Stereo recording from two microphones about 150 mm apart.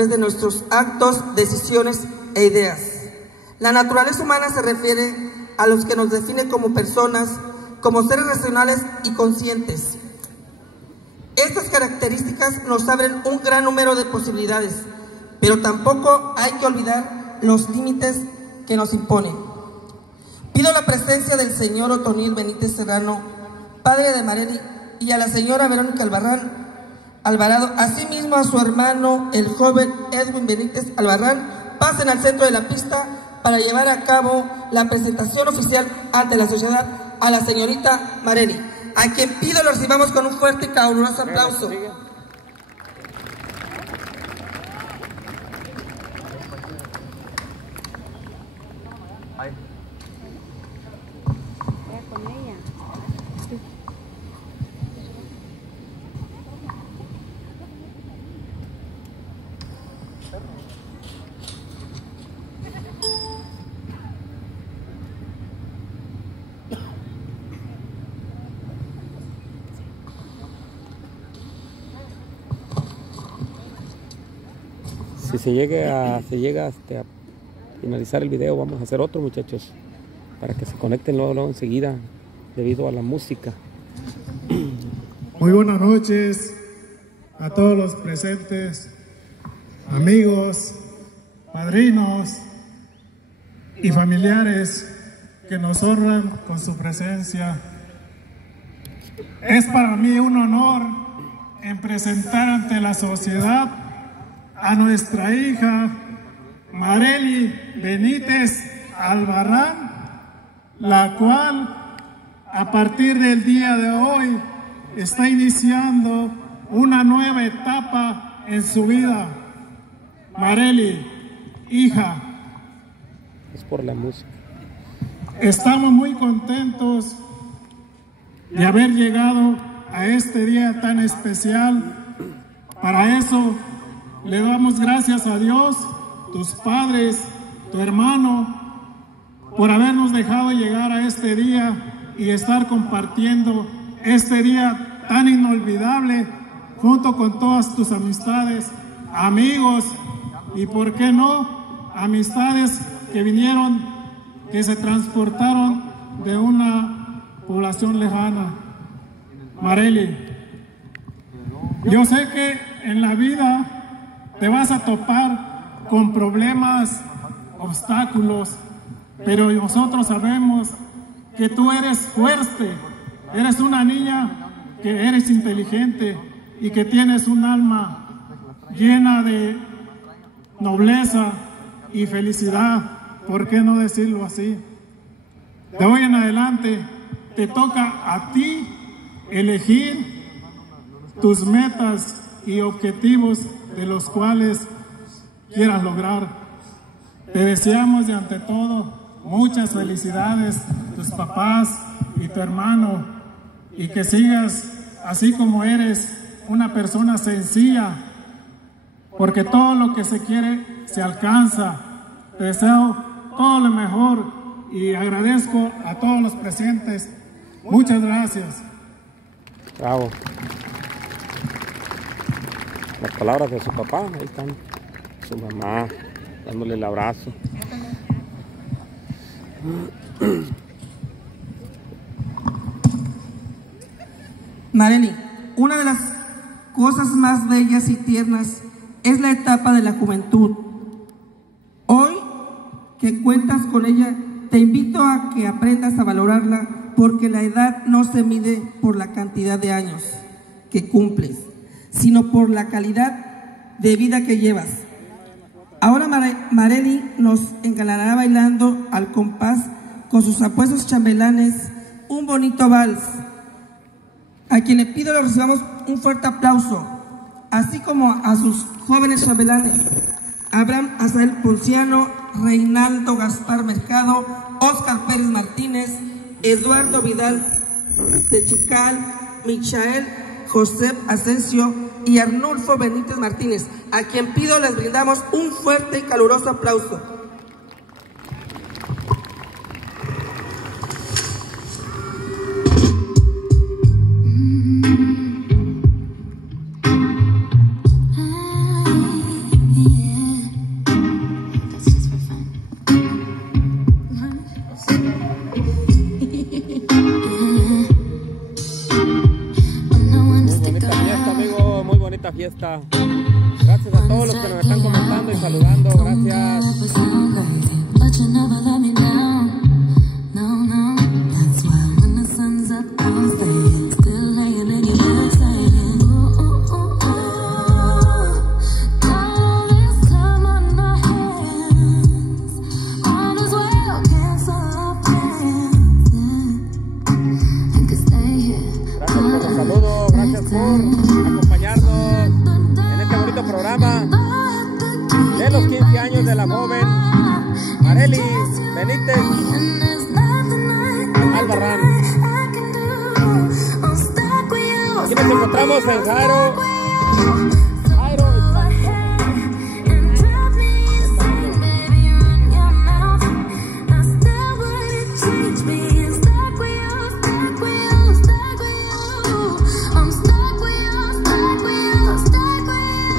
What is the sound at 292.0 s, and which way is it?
Music, 70° left (ahead or behind).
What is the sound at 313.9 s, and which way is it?
Speech, 40° left (ahead or behind).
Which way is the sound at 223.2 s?
10° right (ahead or behind).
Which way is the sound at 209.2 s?
35° left (ahead or behind).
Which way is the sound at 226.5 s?
10° left (ahead or behind).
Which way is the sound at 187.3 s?
75° left (ahead or behind).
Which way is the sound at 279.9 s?
85° left.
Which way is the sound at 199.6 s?
30° left (ahead or behind).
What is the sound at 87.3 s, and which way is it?
A man's voice, 90° left.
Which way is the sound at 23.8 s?
25° left (ahead or behind).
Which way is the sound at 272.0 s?
90° left.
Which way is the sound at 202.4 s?
30° left (ahead or behind).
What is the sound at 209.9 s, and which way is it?
A man's voice, 35° left (ahead or behind).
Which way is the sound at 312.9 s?
45° left (ahead or behind).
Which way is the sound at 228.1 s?
80° left.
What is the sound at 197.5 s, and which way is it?
A man's voice, 35° left (ahead or behind).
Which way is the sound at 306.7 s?
60° left (ahead or behind).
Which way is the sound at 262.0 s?
45° left (ahead or behind).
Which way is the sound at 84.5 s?
40° right (ahead or behind).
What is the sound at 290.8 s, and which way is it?
Vehicle, 75° left (ahead or behind).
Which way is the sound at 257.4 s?
90° left.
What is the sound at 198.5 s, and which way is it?
A man's voice, 70° left (ahead or behind).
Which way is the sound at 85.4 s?
90° left.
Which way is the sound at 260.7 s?
90° left.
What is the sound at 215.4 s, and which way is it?
A woman's voice, 90° left.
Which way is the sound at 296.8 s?
55° left (ahead or behind).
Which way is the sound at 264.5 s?
90° left.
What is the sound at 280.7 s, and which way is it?
A man's voice, 75° left (ahead or behind).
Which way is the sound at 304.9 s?
75° left (ahead or behind).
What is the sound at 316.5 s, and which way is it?
Music, 30° left (ahead or behind).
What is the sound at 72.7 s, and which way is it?
Rowboat, 35° left (ahead or behind).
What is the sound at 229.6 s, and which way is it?
Speech, 25° right (ahead or behind).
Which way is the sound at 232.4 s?
70° left (ahead or behind).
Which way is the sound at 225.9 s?
80° left.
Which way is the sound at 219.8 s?
20° right (ahead or behind).